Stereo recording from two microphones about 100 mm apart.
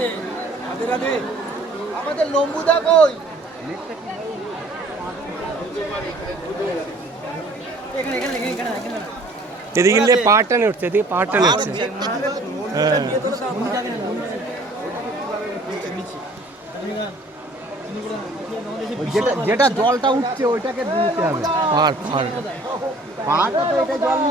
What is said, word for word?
আমাদের লম্বুদা কই? এদিকে পাহাড়টা উঠছে, এদিকে পাহাড়টা উঠছে। হ্যাঁ যেটা যেটা জলটা উঠছে ওইটাকে দিতে হবে। পাহাড় পাহাড় পাহাড়টা তো এটা জল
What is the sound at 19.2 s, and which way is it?
Speech, 20° right (ahead or behind).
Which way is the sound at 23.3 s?
20° right (ahead or behind).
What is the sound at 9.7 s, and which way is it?
Speech, 30° right (ahead or behind).